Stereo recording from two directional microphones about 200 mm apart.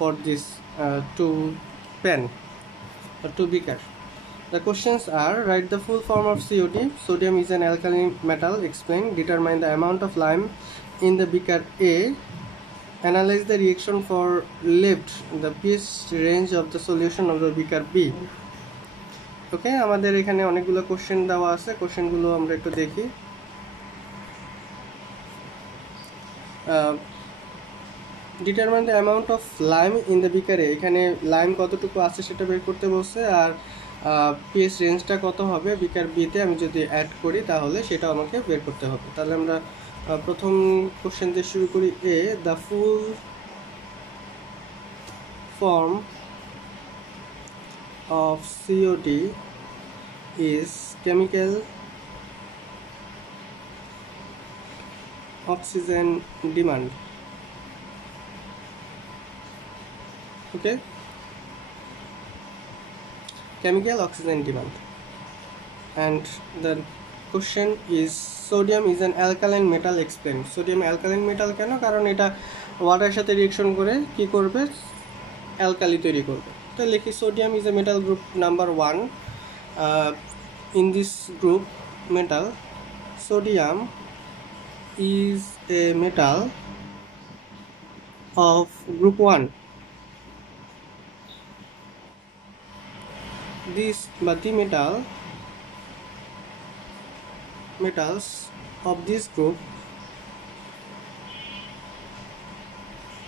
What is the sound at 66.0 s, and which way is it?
Speech, 30° right (ahead or behind).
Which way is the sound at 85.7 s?
35° right (ahead or behind).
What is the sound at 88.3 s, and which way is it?
Speech, 40° right (ahead or behind).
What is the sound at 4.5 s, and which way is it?
Speech, 25° right (ahead or behind).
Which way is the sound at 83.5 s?
35° right (ahead or behind).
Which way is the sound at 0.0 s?
20° right (ahead or behind).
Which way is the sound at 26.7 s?
20° right (ahead or behind).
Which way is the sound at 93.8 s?
35° right (ahead or behind).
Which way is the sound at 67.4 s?
30° right (ahead or behind).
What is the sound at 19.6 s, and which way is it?
Speech, 15° right (ahead or behind).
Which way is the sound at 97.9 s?
40° right (ahead or behind).